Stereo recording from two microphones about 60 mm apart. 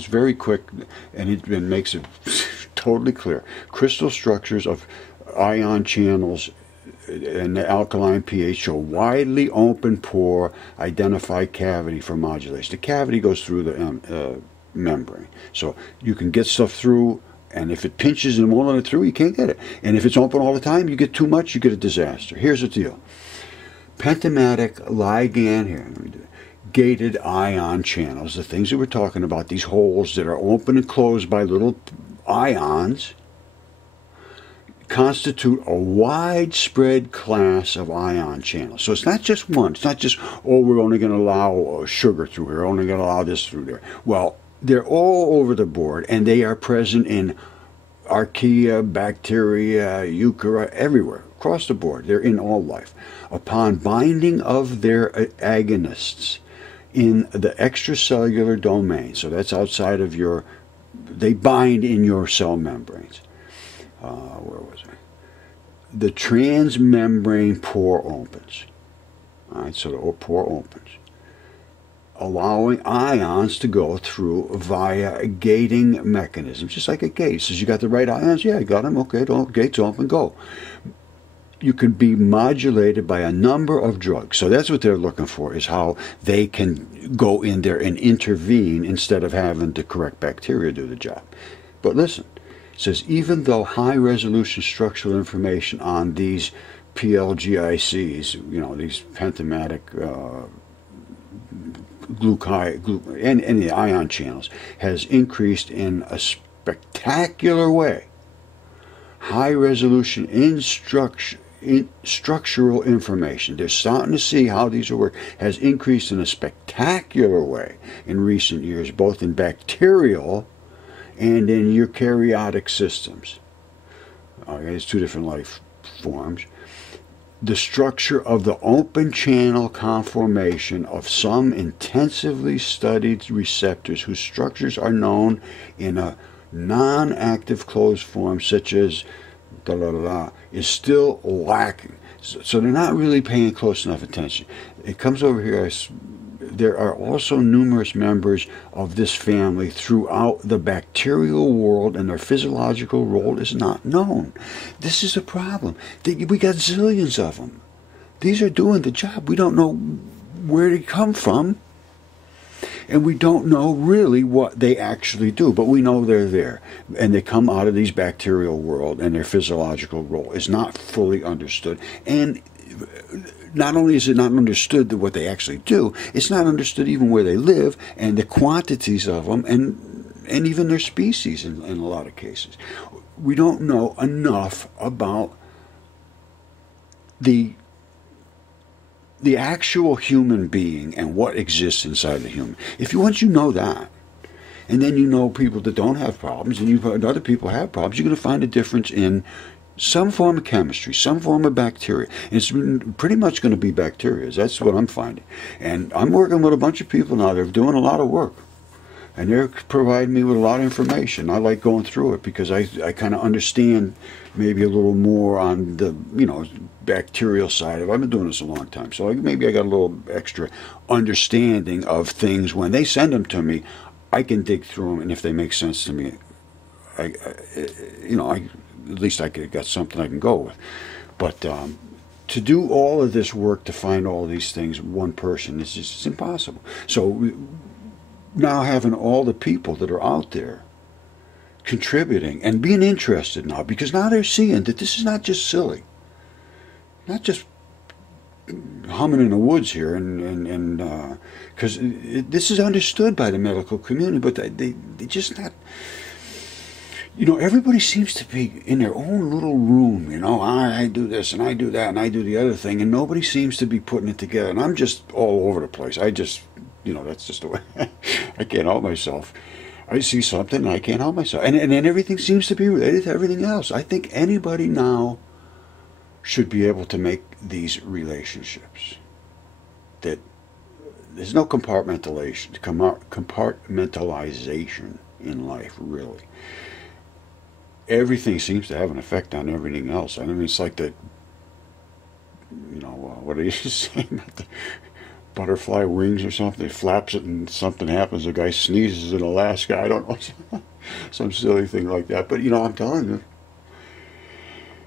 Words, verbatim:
It's very quick, and it, it makes it totally clear. Crystal structures of ion channels and the alkaline pH show widely open pore, identify cavity for modulation. The cavity goes through the um, uh, membrane, so you can get stuff through, and if it pinches and won't let it through, you can't get it. And if it's open all the time, you get too much, you get a disaster. Here's the deal. Pentamatic ligand here, gated ion channels, the things that we're talking about, these holes that are open and closed by little ions, constitute a widespread class of ion channels. So it's not just one. It's not just, oh, we're only going to allow sugar through here, we're only going to allow this through there. Well, they're all over the board, and they are present in archaea, bacteria, eukarya, everywhere, across the board. They're in all life. Upon binding of their agonists in the extracellular domain, so that's outside of your, they bind in your cell membranes. Uh, where was I? The transmembrane pore opens. All right, so the pore opens, allowing ions to go through via a gating mechanism, just like a gate. It says you got the right ions? Yeah, you got them. Okay, don't, gates open, go. You can be modulated by a number of drugs. So that's what they're looking for, is how they can go in there and intervene instead of having the correct bacteria do the job. But listen, it says even though high-resolution structural information on these P L G I Cs, you know, these pentamatic uh, glucose, glu and, and the ion channels, has increased in a spectacular way, high-resolution instruction, in structural information, they're starting to see how these are working, has increased in a spectacular way in recent years, both in bacterial and in eukaryotic systems. Okay, it's two different life forms. The structure of the open channel conformation of some intensively studied receptors whose structures are known in a non-active closed form, such as da, da, da, da, is still lacking. So, so they're not really paying close enough attention. It comes over here as there are also numerous members of this family throughout the bacterial world, and their physiological role is not known. This is a problem. We got zillions of them. These are doing the job. We don't know where they come from. And we don't know really what they actually do, but we know they're there. And they come out of these bacterial world, and their physiological role is not fully understood. And not only is it not understood what they actually do, it's not understood even where they live and the quantities of them, and, and even their species in, in a lot of cases. We don't know enough about the the actual human being and what exists inside the human. If you once you know that, and then you know people that don't have problems, and you and other people have problems, you're going to find a difference in some form of chemistry, some form of bacteria. And it's pretty much going to be bacteria. That's what I'm finding. And I'm working with a bunch of people now that are doing a lot of work. And they're providing me with a lot of information. I like going through it because I, I kind of understand maybe a little more on the, you know, bacterial side of it. I've been doing this a long time. So maybe I got a little extra understanding of things. When they send them to me, I can dig through them. And if they make sense to me, I, I you know, I, at least I got something I can go with. But um, to do all of this work, to find all of these things, one person, is just it's impossible. So now having all the people that are out there contributing and being interested now, because now they're seeing that this is not just silly, not just humming in the woods here, and and and because uh, this is understood by the medical community, but they they they just not. You know, everybody seems to be in their own little room, you know, I, I do this and I do that and I do the other thing, and nobody seems to be putting it together. And I'm just all over the place. I just, you know, that's just the way I can't help myself. I see something and I can't help myself. And, and then everything seems to be related to everything else. I think anybody now should be able to make these relationships. That there's no compartmentalization, compartmentalization in life, really. Everything seems to have an effect on everything else. I mean, it's like the, you know, uh, what are you saying? The butterfly wings or something. It flaps it and something happens. A guy sneezes in Alaska. I don't know. Some silly thing like that. But, you know, I'm telling you,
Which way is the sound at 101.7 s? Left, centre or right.
Centre.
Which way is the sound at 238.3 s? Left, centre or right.
Centre.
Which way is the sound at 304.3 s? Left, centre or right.
Centre.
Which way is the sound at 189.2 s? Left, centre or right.
Centre.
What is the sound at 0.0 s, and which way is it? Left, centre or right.
Speech, centre.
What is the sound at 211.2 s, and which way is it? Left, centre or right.
Speech, centre.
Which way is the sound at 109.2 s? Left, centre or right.
Centre.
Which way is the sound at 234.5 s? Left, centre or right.
Centre.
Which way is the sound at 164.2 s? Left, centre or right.
Centre.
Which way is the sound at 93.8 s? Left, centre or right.
Centre.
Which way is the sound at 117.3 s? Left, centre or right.
Centre.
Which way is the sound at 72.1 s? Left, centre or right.
Centre.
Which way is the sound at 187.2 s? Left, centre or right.
Centre.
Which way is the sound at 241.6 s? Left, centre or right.
Centre.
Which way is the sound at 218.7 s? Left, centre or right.
Centre.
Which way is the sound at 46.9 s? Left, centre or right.
Centre.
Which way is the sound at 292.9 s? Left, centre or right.
Left.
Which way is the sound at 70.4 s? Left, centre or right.
Left.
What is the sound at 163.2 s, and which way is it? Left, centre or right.
Speech, centre.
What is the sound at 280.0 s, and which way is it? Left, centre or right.
A man's voice, centre.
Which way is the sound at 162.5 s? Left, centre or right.
Centre.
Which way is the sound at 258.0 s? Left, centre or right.
Centre.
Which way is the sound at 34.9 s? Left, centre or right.
Centre.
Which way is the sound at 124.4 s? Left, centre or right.
Centre.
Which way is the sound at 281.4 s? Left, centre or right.
Centre.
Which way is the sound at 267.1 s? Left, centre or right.
Centre.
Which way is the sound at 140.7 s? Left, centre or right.
Centre.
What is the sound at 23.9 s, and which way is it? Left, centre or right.
Speech, centre.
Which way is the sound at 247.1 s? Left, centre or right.
Centre.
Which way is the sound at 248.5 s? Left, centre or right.
Centre.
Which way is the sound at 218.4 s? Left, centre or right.
Centre.